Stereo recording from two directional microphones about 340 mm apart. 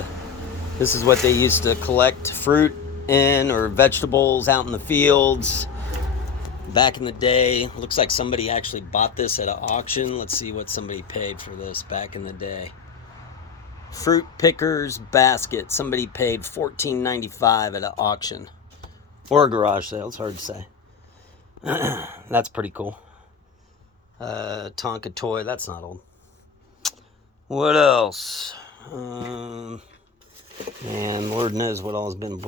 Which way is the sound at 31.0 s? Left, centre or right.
Centre.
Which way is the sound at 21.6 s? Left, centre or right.
Centre.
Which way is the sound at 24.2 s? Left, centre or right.
Centre.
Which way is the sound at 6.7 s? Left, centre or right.
Centre.